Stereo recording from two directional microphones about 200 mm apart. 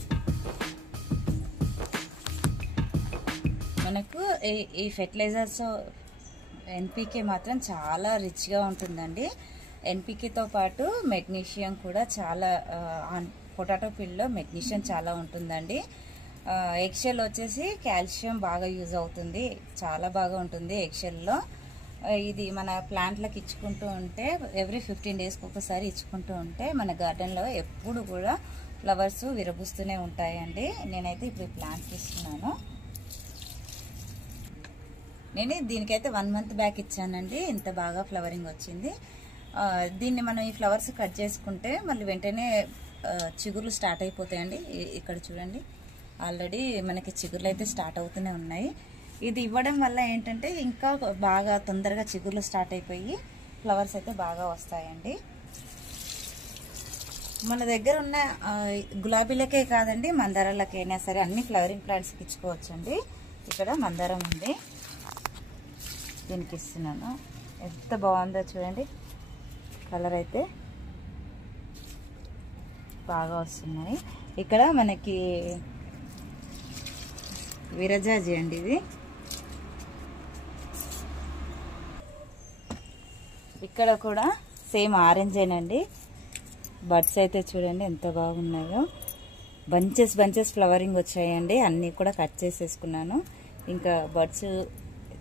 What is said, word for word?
మనకు ఈ fertilisers NPK మాత్రం చాలా రిచ్గా ఉంటుందండి. ఎన్పికేతో పాటు మెగ్నీషియం కూడా చాలా, పొటాటో పిల్లో మెగ్నీషియం చాలా ఉంటుందండి. ఎగ్షెల్ వచ్చేసి కాల్షియం బాగా యూజ్ అవుతుంది, చాలా బాగా ఉంటుంది ఎగ్షెల్లో. ఇది మన ప్లాంట్లకు ఇచ్చుకుంటూ ఉంటే ఎవ్రీ ఫిఫ్టీన్ డేస్కి ఒకసారి ఇచ్చుకుంటూ ఉంటే మన గార్డెన్లో ఎప్పుడు కూడా ఫ్లవర్స్ విరబూస్తూనే ఉంటాయండి. నేనైతే ఇప్పుడు ప్లాంట్కి ఇస్తున్నాను. నేను దీనికైతే వన్ మంత్ బ్యాక్ ఇచ్చానండి, ఇంత బాగా ఫ్లవరింగ్ వచ్చింది. దీన్ని మనం ఈ ఫ్లవర్స్ కట్ చేసుకుంటే మళ్ళీ వెంటనే చిగుర్లు స్టార్ట్ అయిపోతాయండి. ఇక్కడ చూడండి, ఆల్రెడీ మనకి చిగుర్లు అయితే స్టార్ట్ అవుతూనే ఉన్నాయి. ఇది ఇవ్వడం వల్ల ఏంటంటే ఇంకా బాగా తొందరగా చిగుర్లు స్టార్ట్ అయిపోయి ఫ్లవర్స్ అయితే బాగా వస్తాయండి. మన దగ్గర ఉన్న గులాబీలకే కాదండి, మందారాలకైనా సరే అన్ని ఫ్లవరింగ్ ప్లాంట్స్కి ఇచ్చుకోవచ్చండి. ఇక్కడ మందారం ఉంది, దీనికి ఇస్తున్నాను. ఎంత బాగుందో చూడండి, కలర్ అయితే బాగా వస్తున్నాయి. ఇక్కడ మనకి విరజాజి అండి, ఇది ఇక్కడ కూడా సేమ్ ఆరెంజేనండి. బడ్స్ అయితే చూడండి ఎంత బాగున్నాయో, బంచెస్ బంచెస్ ఫ్లవరింగ్ వచ్చాయండి. అన్నీ కూడా కట్ చేసేసుకున్నాను. ఇంకా బడ్స్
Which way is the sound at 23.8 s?
15° right (ahead or behind).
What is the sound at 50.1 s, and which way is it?
A woman's voice, 65° right (ahead or behind).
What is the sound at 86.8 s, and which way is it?
A woman's voice, 30° left (ahead or behind).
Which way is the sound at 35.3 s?
15° right (ahead or behind).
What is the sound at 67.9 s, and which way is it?
Speech, 10° left (ahead or behind).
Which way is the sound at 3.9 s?
25° right (ahead or behind).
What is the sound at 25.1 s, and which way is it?
A woman's voice, 20° right (ahead or behind).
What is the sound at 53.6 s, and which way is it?
A woman's voice, 20° right (ahead or behind).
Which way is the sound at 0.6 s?
Centre (ahead or behind).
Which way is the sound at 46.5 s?
30° right (ahead or behind).